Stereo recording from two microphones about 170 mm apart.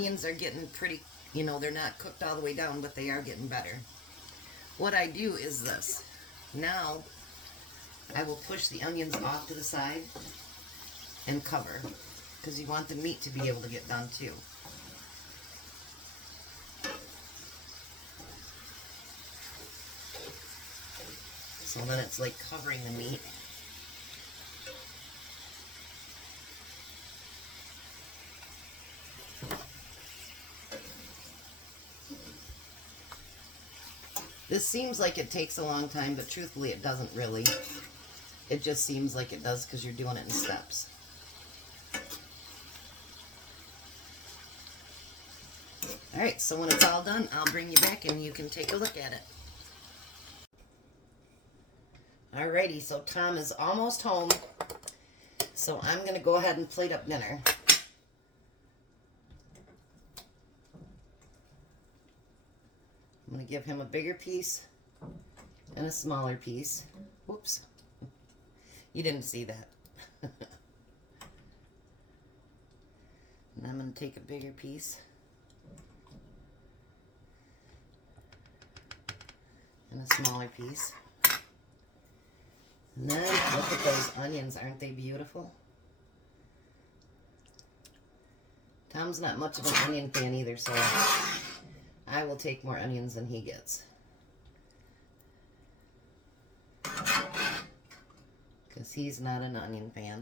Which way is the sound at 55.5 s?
45° left (ahead or behind).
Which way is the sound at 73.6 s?
50° left (ahead or behind).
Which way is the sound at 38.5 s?
45° left (ahead or behind).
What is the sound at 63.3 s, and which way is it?
Speech, 40° left (ahead or behind).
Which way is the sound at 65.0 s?
Centre (ahead or behind).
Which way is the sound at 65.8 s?
35° left (ahead or behind).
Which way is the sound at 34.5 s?
45° left (ahead or behind).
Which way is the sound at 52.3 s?
45° left (ahead or behind).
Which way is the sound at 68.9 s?
45° left (ahead or behind).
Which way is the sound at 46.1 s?
45° left (ahead or behind).